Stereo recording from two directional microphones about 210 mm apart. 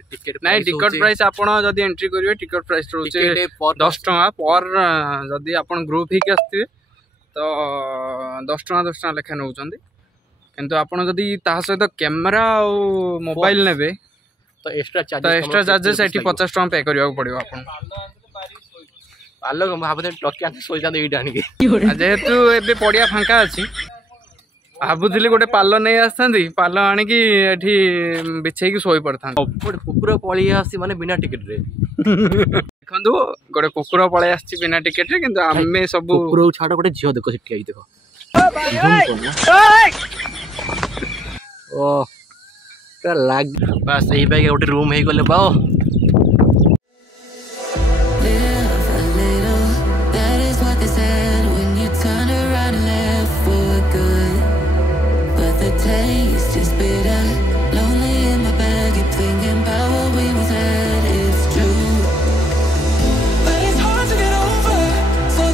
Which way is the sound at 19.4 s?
15° left (ahead or behind).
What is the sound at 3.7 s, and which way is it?
Speech, centre (ahead or behind).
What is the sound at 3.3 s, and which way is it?
A man's voice, 15° left (ahead or behind).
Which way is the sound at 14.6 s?
20° left (ahead or behind).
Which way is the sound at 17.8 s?
25° left (ahead or behind).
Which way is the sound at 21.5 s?
Centre (ahead or behind).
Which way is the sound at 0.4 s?
5° right (ahead or behind).